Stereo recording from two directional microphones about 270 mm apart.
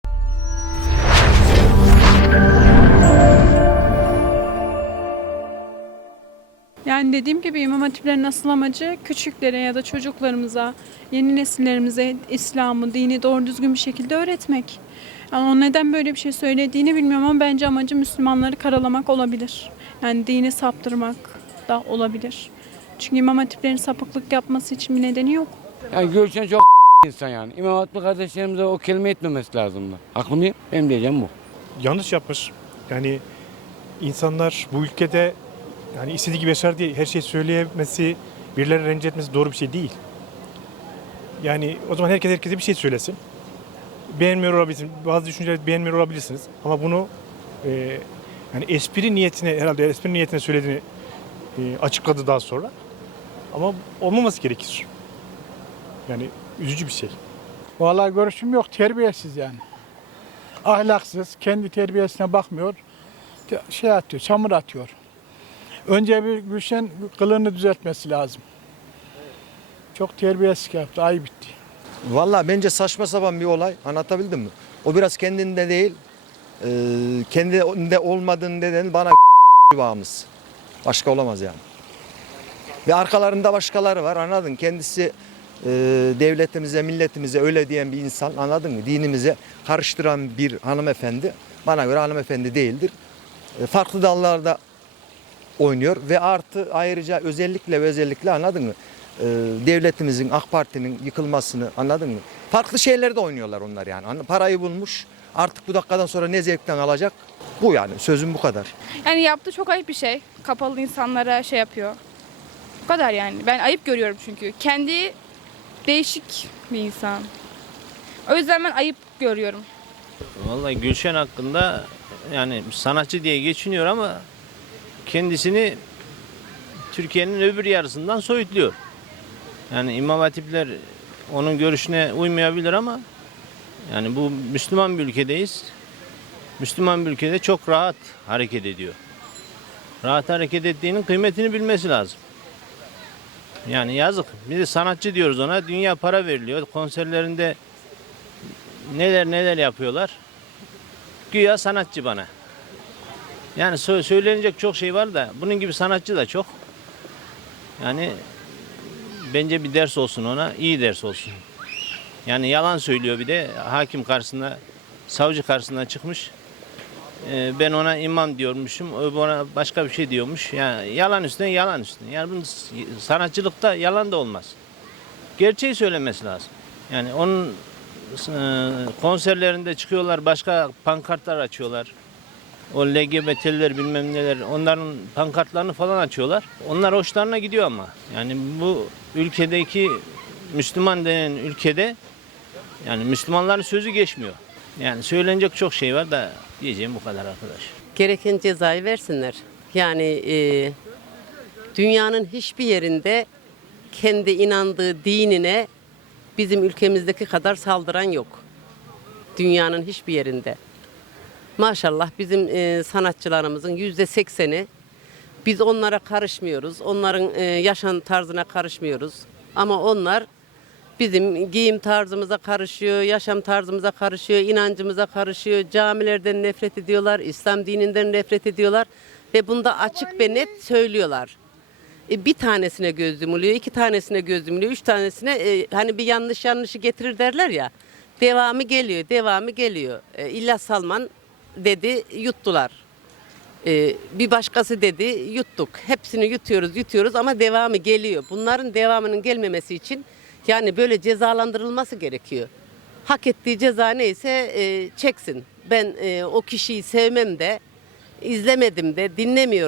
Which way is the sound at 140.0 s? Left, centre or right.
Centre.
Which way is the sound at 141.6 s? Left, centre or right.
Centre.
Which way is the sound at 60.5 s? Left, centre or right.
Centre.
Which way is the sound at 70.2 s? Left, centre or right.
Centre.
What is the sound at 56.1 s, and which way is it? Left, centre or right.
Speech, centre.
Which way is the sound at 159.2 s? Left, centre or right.
Centre.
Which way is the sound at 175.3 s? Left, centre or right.
Centre.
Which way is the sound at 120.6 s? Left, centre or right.
Centre.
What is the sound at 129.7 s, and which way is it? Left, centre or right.
Speech, centre.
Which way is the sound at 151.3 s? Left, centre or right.
Centre.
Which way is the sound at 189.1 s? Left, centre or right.
Centre.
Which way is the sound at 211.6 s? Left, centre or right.
Centre.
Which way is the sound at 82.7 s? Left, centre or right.
Centre.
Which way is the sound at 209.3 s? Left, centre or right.
Centre.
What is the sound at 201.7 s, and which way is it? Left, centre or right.
Speech, centre.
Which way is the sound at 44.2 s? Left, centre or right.
Centre.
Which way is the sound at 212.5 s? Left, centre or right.
Centre.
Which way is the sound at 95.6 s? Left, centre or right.
Centre.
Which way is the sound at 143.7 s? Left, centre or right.
Centre.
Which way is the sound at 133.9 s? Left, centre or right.
Centre.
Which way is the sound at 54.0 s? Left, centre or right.
Centre.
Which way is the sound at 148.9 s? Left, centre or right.
Centre.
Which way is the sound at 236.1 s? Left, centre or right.
Centre.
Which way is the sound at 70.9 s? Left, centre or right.
Centre.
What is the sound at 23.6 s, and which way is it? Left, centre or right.
A man's voice, centre.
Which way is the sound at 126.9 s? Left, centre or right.
Centre.